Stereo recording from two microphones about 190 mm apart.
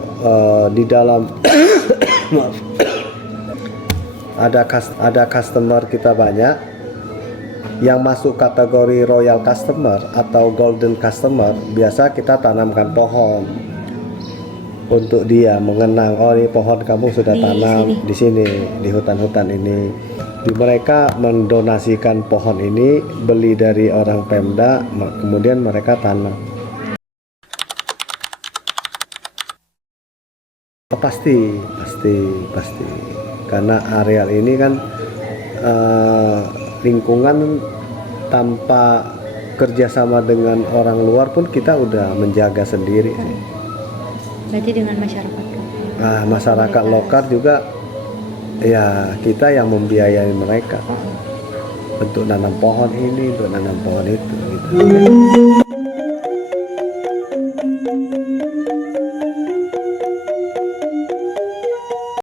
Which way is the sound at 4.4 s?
60° left (ahead or behind).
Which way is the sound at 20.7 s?
50° left (ahead or behind).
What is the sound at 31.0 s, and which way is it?
Speech, 55° left (ahead or behind).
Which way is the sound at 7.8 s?
55° left (ahead or behind).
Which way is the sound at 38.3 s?
55° left (ahead or behind).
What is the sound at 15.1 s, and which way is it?
A man's voice, 50° left (ahead or behind).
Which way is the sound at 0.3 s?
50° left (ahead or behind).